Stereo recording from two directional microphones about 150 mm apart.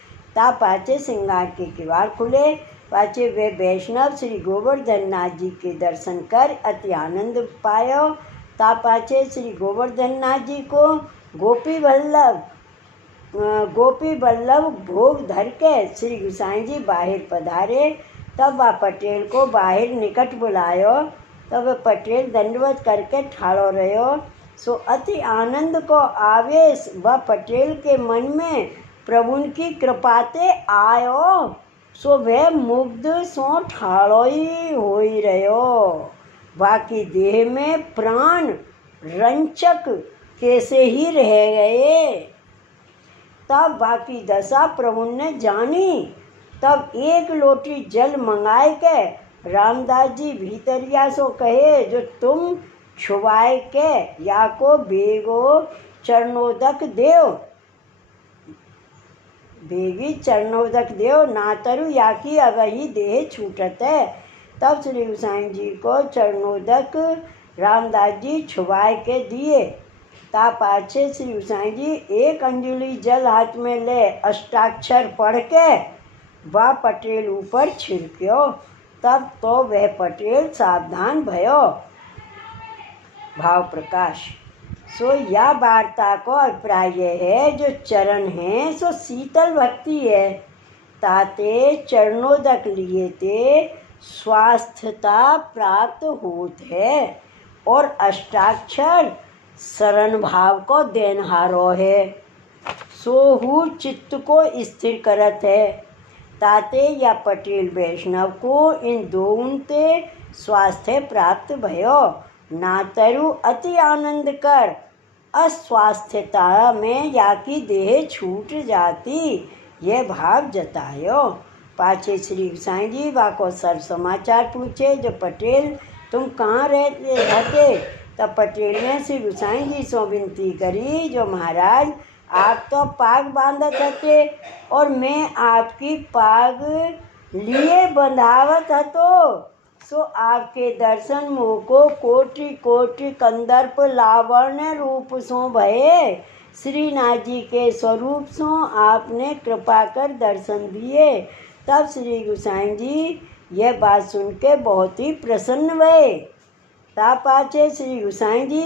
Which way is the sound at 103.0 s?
30° left (ahead or behind).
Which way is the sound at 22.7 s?
25° left (ahead or behind).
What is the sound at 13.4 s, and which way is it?
A woman's voice, 25° left (ahead or behind).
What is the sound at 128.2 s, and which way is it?
A woman's voice, 30° left (ahead or behind).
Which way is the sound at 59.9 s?
25° left (ahead or behind).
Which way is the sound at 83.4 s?
30° left (ahead or behind).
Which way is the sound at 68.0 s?
25° left (ahead or behind).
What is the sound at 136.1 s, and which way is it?
A woman's voice, 30° left (ahead or behind).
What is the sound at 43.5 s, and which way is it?
A woman's voice, 30° left (ahead or behind).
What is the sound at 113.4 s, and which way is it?
A woman's voice, 30° left (ahead or behind).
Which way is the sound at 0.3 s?
25° left (ahead or behind).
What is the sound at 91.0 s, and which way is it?
A woman's voice, 30° left (ahead or behind).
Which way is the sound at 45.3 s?
25° left (ahead or behind).